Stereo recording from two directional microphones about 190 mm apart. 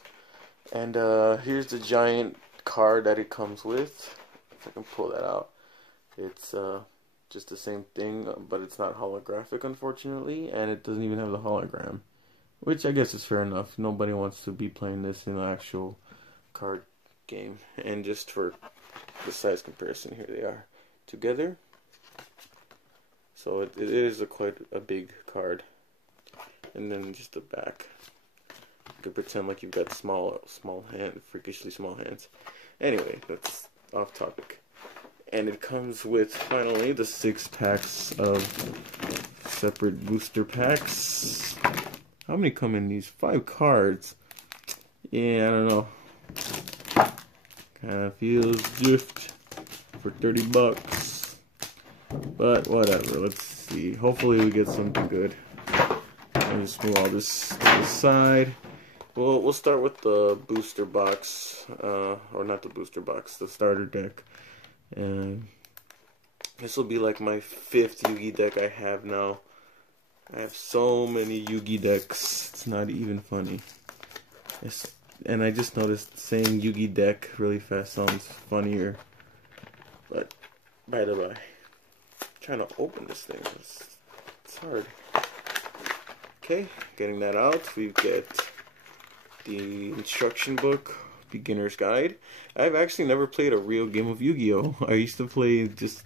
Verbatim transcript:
And uh, here's the giant card that it comes with. If I can pull that out. It's uh, just the same thing, but it's not holographic, unfortunately, and it doesn't even have the hologram, which I guess is fair enough. Nobody wants to be playing this in an actual card game. And just for the size comparison, here they are together. So it, it is a quite a big card. And then just the back. You can pretend like you've got small, small hand, freakishly small hands. Anyway, that's off topic. And it comes with, finally, the six packs of separate booster packs. How many come in these? Five cards. Yeah, I don't know. Kind of feels gift for thirty bucks. But whatever, let's see. Hopefully we get something good. I'll just move all this to the side. Well, we'll start with the booster box, uh, or not the booster box, the starter deck. And this will be like my fifth Yu-Gi deck I have now. I have so many Yu-Gi decks, it's not even funny. It's, and I just noticed saying Yu-Gi deck really fast sounds funnier. But, by the way, I'm trying to open this thing, it's, it's hard. Okay, getting that out, we get the instruction book, beginner's guide. I've actually never played a real game of Yu-Gi-Oh! I used to play just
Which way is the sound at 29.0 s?
35° right (ahead or behind).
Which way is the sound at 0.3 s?
25° right (ahead or behind).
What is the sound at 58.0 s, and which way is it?
Speech, 45° right (ahead or behind).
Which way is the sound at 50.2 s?
35° right (ahead or behind).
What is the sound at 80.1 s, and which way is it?
Speech, 50° right (ahead or behind).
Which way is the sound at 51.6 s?
5° right (ahead or behind).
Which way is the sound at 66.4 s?
35° right (ahead or behind).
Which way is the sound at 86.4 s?
40° right (ahead or behind).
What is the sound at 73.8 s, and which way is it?
Crumpling, 15° left (ahead or behind).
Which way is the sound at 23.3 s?
35° right (ahead or behind).